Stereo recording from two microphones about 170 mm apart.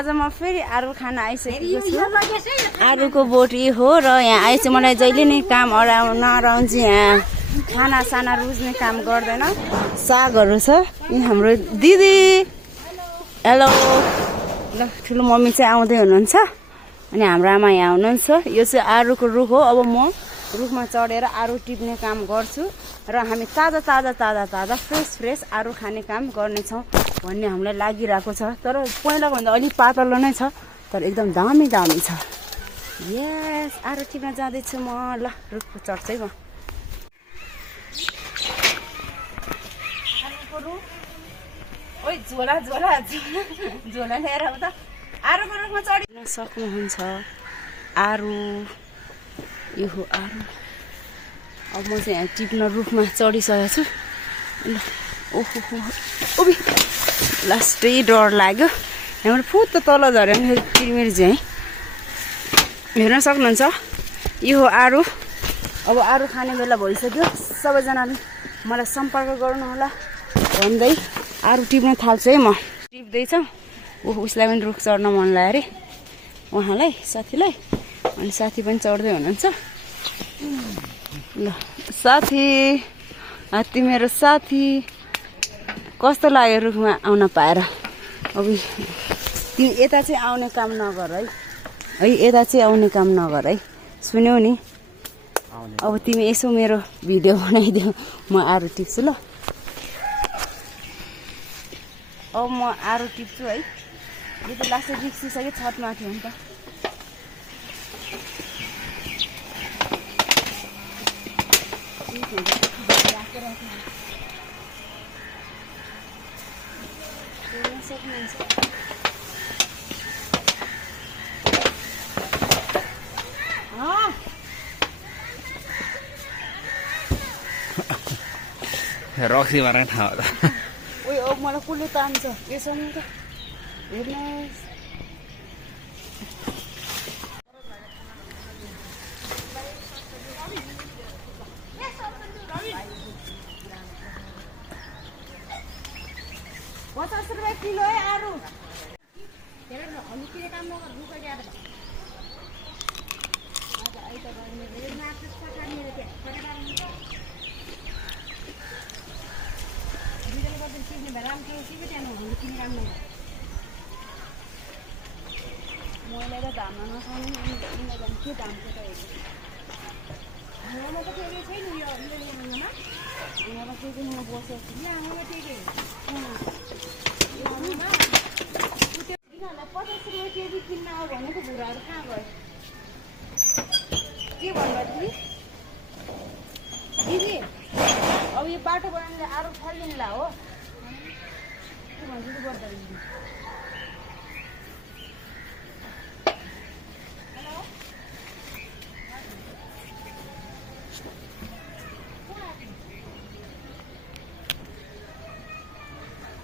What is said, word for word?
आज म फेरि आरु खान आइसकेको छु। आरुको बोटी हो र यहाँ आएपछि मलाई जहिले नै काम अराउन अराउँछ। यहाँ खाना साना रुज्ने काम गर्दैन। सागहरू छ। यी हाम्रो दिदी हेलो ल ठुलो मम्मी चाहिँ आउँदै हुनुहुन्छ अनि हाम्रो आमा यहाँ हुनुहुन्छ। यो चाहिँ आरुको रुख हो। अब म रुखमा चढेर आरु टिप्ने काम गर्छु र हामी ताजा ताजा ताजा ताजा फ्रेस फ्रेस आरु खाने काम गर्नेछौँ भन्ने हामीलाई लागिरहेको छ। तर पहिलाभन्दा अलिक पातलो नै छ तर एकदम दामी दामी छ। यस आरु टिप्न जाँदैछु म। ल रुखको चढ्छु है म। ओइ झोला झोला झोला लिएर आऊ त। आरुको रुखमा चढ्न सक्नुहुन्छ। आरु यो हो आरु। अब म चाहिँ यहाँ टिप्न रुखमा चढिसकेको छु। ल ओहो ओबी लास्टै डर लाग्यो। यहाँबाट फुत्त तल झऱ्यो भने तिमीहरू चाहिँ हेर्न सक्नुहुन्छ। यो हो आरु। अब आरु खाने बेला भइसक्यो। सबैजनाले मलाई सम्पर्क गर्नुहोला भन्दै आरु टिप्न थाल्छु है म। टिप्दैछ। ओहो उसलाई पनि रुख चढ्न मन लाग्यो अरे उहाँलाई साथीलाई। अनि साथी पनि चढ्दै हुनुहुन्छ। ल साथी तिमीहरू साथी कस्तो लाग्यो रुखमा आउन पाएर? अब तिमी यता चाहिँ आउने काम नगर है है यता चाहिँ आउने काम नगर है। सुन्यौ नि? अब तिमी यसो मेरो भिडियो बनाइदेऊ म आरु टिप्छु ल। अब म आरु टिप्छु है। यो त लास्टै बिग्सिसक्यो छतमाथि हो नि त। रक्सी मार्न ठाउँ त। ओइ अब मलाई कसले तान्छ यसमा त हेर्नुहोस्। पचास रुपियाँ किलो है आरु। मैले त धाममा नखाने के दामको त आमामा त ठेकै छैन। यो आमामा आमामा ठेकै म बसेको छु। यो आमामा ठेकै यो आमामा यिनीहरूलाई पचास रुपियाँ केजी किन्न आऊ भनेको बुढाहरू कहाँ गयो? के भन्नु तिमी दिदी? अब यो बाटो बनाउनेले आरु फल्लिन्ला हो के भन्छ त गर्दा दिदी?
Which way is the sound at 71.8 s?
35° right (ahead or behind).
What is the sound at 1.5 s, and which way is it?
A woman's voice, 35° left (ahead or behind).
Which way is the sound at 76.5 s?
30° left (ahead or behind).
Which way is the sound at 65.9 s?
65° right (ahead or behind).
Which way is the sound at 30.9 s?
15° left (ahead or behind).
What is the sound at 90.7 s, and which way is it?
Speech, 10° right (ahead or behind).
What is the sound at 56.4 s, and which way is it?
Speech, 30° left (ahead or behind).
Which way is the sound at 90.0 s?
45° right (ahead or behind).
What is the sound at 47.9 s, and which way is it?
Speech, 5° left (ahead or behind).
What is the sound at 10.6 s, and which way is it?
Speech, 30° right (ahead or behind).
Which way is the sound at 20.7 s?
10° right (ahead or behind).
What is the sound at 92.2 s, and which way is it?
Speech, 30° right (ahead or behind).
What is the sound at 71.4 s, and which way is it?
Speech, 55° right (ahead or behind).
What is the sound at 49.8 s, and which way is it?
Speech, 20° left (ahead or behind).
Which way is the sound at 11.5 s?
Centre (ahead or behind).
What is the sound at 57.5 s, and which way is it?
Speech, 5° left (ahead or behind).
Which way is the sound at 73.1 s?
10° left (ahead or behind).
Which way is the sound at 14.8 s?
60° right (ahead or behind).